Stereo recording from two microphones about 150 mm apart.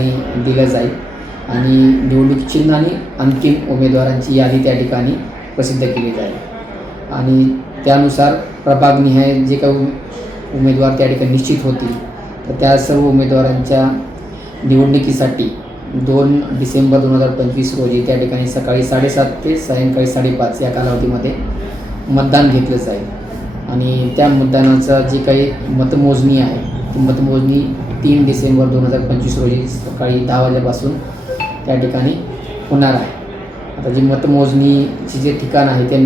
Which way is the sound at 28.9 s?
15° right (ahead or behind).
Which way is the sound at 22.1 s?
20° right (ahead or behind).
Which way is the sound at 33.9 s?
15° right (ahead or behind).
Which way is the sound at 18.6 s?
20° right (ahead or behind).